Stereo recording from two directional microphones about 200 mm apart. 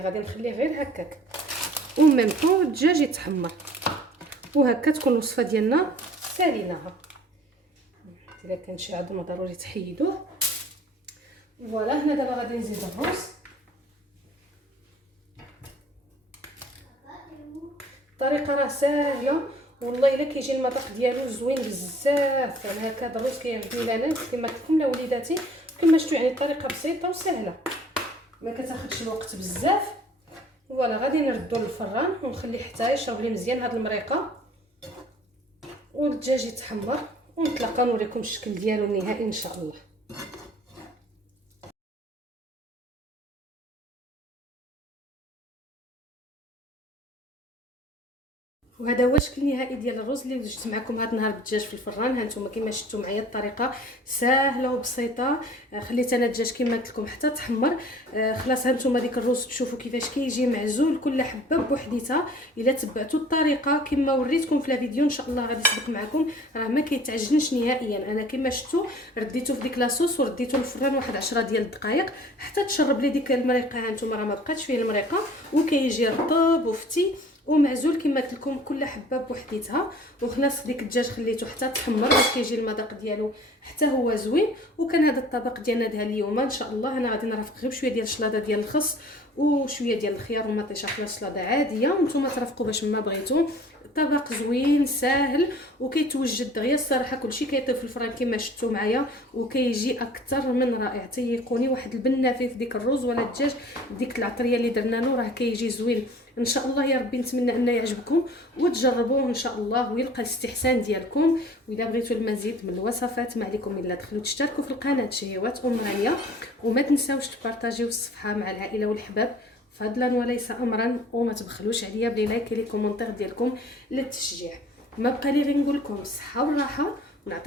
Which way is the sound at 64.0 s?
45° left (ahead or behind).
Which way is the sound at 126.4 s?
50° left (ahead or behind).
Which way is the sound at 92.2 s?
50° left (ahead or behind).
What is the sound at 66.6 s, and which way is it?
Speech, 45° left (ahead or behind).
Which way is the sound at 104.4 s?
55° left (ahead or behind).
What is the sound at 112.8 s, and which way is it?
A woman's voice, 55° left (ahead or behind).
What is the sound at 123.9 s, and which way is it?
A woman's voice, 45° left (ahead or behind).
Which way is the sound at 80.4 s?
45° left (ahead or behind).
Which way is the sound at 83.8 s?
50° left (ahead or behind).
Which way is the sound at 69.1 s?
45° left (ahead or behind).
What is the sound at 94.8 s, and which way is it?
A woman's voice, 50° left (ahead or behind).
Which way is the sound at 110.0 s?
55° left (ahead or behind).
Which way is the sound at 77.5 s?
40° left (ahead or behind).